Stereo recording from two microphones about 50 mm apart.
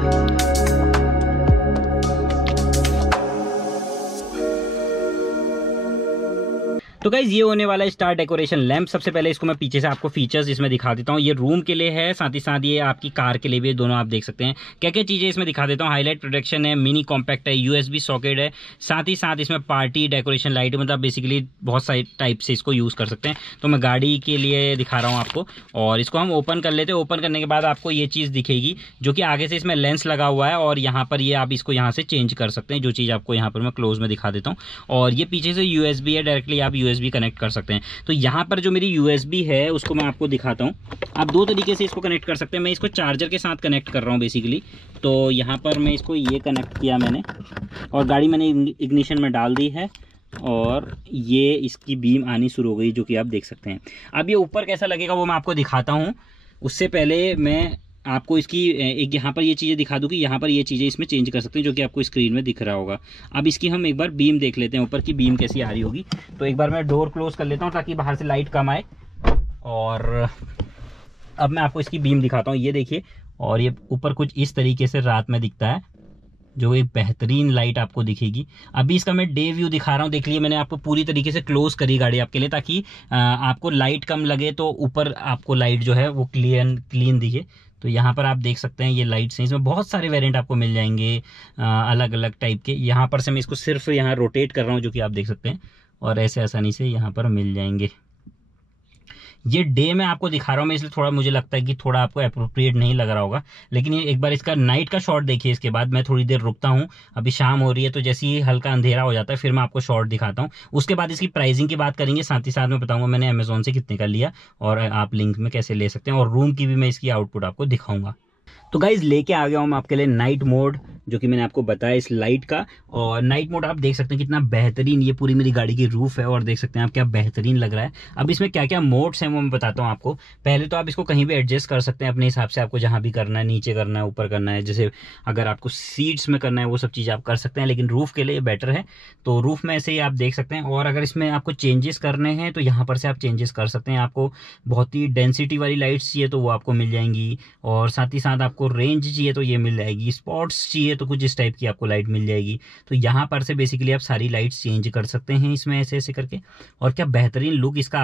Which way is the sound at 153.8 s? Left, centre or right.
Left.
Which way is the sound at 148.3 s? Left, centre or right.
Left.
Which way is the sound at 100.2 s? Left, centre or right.
Centre.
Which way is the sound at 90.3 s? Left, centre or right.
Centre.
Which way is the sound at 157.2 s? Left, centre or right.
Left.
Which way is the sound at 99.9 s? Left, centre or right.
Centre.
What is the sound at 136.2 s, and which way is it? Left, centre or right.
Speech, left.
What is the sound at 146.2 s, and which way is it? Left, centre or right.
Speech, left.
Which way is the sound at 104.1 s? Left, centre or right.
Centre.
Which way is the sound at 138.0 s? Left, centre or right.
Left.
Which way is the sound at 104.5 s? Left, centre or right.
Centre.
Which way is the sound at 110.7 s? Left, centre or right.
Centre.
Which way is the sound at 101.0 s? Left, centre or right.
Left.